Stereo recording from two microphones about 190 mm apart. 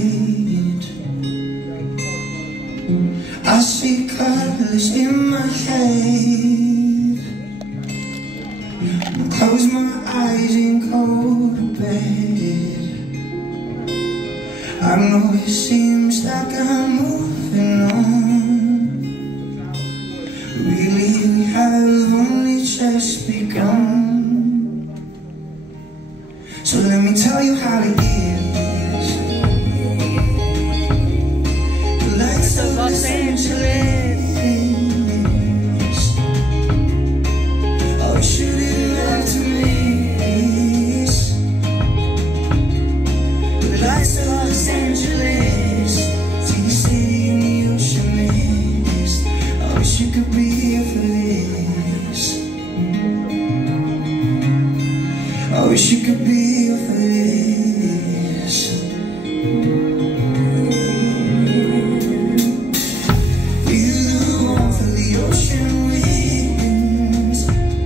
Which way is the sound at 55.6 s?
65° right (ahead or behind).